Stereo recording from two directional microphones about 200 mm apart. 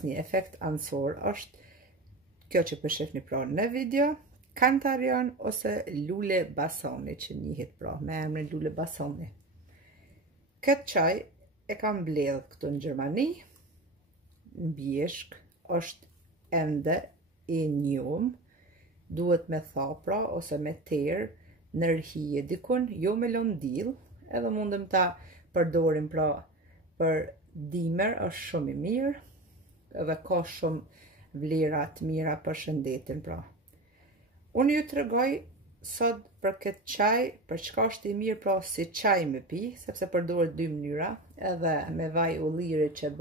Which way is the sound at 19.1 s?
45° right (ahead or behind).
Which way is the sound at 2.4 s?
45° right (ahead or behind).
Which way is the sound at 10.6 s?
45° right (ahead or behind).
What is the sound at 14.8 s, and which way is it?
Speech, 45° right (ahead or behind).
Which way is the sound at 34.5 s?
45° right (ahead or behind).